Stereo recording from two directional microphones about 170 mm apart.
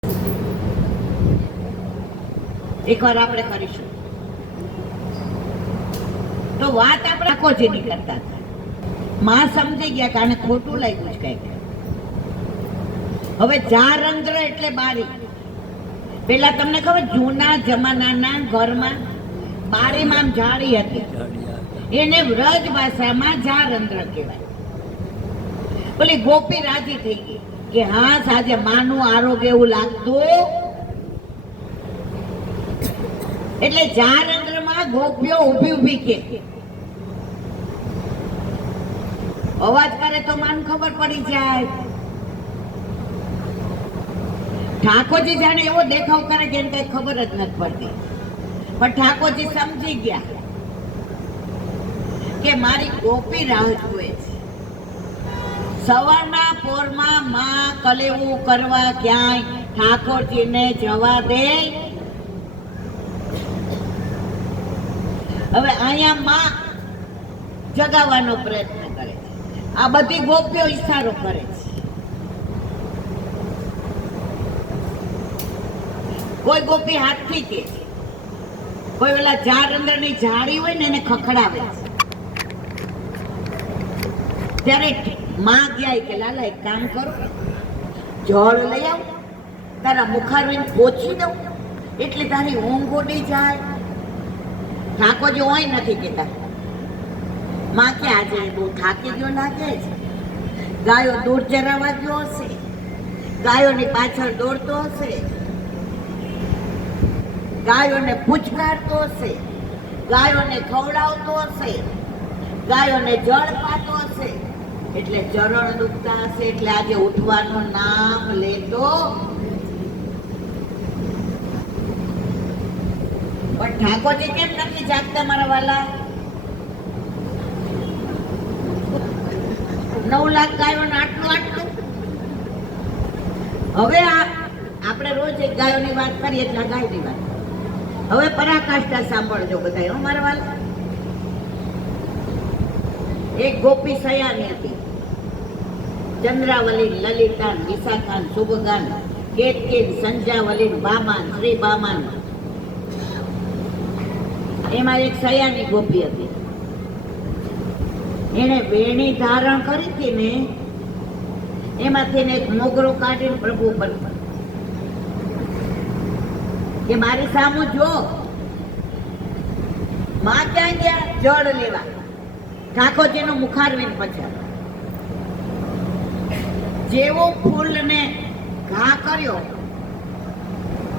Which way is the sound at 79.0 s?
35° right (ahead or behind).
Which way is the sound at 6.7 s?
35° right (ahead or behind).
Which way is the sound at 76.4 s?
35° right (ahead or behind).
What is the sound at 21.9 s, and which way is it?
A man's voice, 30° right (ahead or behind).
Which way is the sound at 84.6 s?
15° right (ahead or behind).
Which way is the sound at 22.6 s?
35° right (ahead or behind).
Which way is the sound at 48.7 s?
35° right (ahead or behind).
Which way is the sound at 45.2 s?
35° right (ahead or behind).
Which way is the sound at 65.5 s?
35° right (ahead or behind).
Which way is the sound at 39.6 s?
35° right (ahead or behind).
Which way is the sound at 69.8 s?
35° right (ahead or behind).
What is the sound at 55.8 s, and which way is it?
Speech, 35° right (ahead or behind).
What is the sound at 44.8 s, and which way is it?
Speech, 35° right (ahead or behind).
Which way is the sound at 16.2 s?
35° right (ahead or behind).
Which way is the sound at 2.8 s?
35° right (ahead or behind).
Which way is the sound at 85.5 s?
40° right (ahead or behind).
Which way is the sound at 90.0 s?
25° right (ahead or behind).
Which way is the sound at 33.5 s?
35° right (ahead or behind).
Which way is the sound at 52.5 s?
35° right (ahead or behind).